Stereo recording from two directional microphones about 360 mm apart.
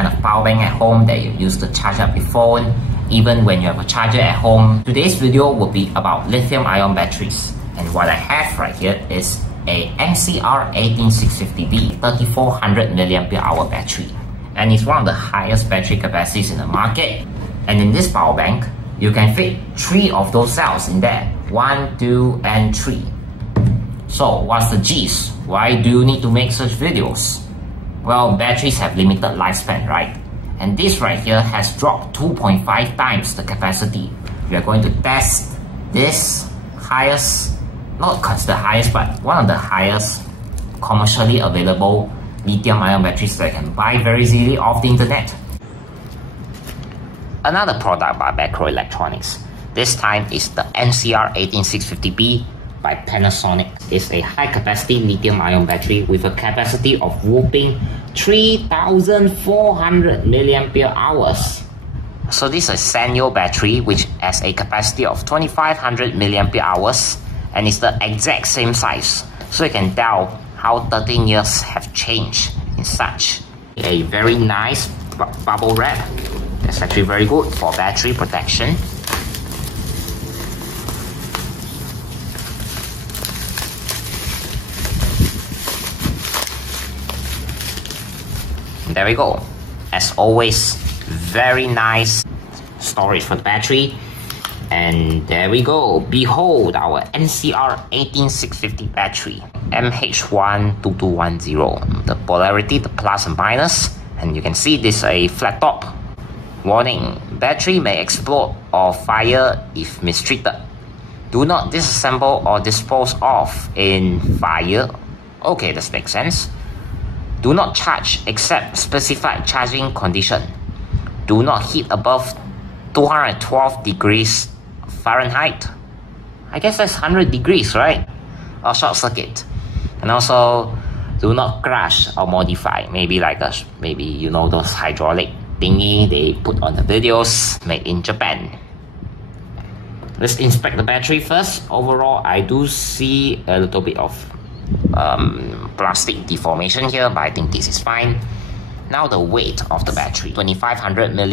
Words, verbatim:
kind of power bank at home that you use to charge up your phone, even when you have a charger at home. Today's video will be about lithium-ion batteries, and what I have right here is a N C R eighteen six fifty B thirty-four hundred milliampere hour battery, and it's one of the highest battery capacities in the market. And in this power bank, you can fit three of those cells in there, one, two, and three. So what's the gist? Why do you need to make such videos? Well, batteries have limited lifespan, right? And this right here has dropped two point five times the capacity. We are going to test this highest, not considered highest, but one of the highest commercially available lithium-ion batteries that you can buy very easily off the internet. Another product by Bacro Electronics. This time is the N C R eighteen six fifty B by Panasonic. It's a high-capacity lithium-ion battery with a capacity of whopping three thousand four hundred milliampere hours. So this is a Sanyo battery which has a capacity of twenty-five hundred milliampere hours, and it's the exact same size. So you can tell how thirteen years have changed in such a very nice bu bubble wrap. That's actually very good for battery protection. There we go. As always, very nice storage for the battery. And there we go. Behold our N C R eighteen six fifty battery. M H one two two one zero. The polarity, the plus and minus. And you can see this is a flat top. Warning, battery may explode or fire if mistreated. Do not disassemble or dispose of in fire. Okay, this makes sense. Do not charge except specified charging condition. Do not heat above two hundred twelve degrees Fahrenheit. I guess that's one hundred degrees, right? Or short circuit. And also, do not crash or modify. Maybe like a, maybe you know those hydraulic thingy they put on the videos made in Japan. Let's inspect the battery first. Overall, I do see a little bit of um, plastic deformation here, but I think this is fine. Now the weight of the battery, twenty-five hundred milliamp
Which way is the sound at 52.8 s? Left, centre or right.
Centre.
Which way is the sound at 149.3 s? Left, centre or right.
Centre.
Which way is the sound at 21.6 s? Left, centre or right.
Centre.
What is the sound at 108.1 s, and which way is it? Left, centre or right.
Speech, centre.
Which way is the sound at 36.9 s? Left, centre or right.
Centre.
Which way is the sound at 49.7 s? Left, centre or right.
Centre.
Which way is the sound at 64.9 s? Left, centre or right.
Centre.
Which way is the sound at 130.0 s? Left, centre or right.
Centre.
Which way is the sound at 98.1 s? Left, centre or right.
Centre.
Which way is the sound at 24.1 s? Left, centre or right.
Centre.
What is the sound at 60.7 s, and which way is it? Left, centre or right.
Speech, centre.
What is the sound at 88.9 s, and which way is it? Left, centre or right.
Speech, centre.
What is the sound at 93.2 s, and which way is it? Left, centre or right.
Speech, centre.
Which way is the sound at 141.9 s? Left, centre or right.
Left.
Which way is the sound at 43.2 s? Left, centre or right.
Centre.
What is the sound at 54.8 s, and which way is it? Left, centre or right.
Speech, centre.